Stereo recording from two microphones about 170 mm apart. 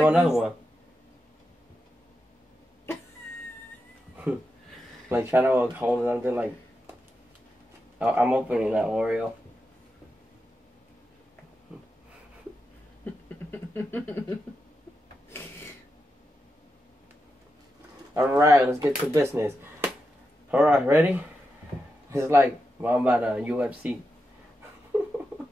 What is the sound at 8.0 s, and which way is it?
Speech, 10° right (ahead or behind).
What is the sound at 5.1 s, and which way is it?
Speech, 10° right (ahead or behind).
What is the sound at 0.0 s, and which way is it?
Speech, 10° right (ahead or behind).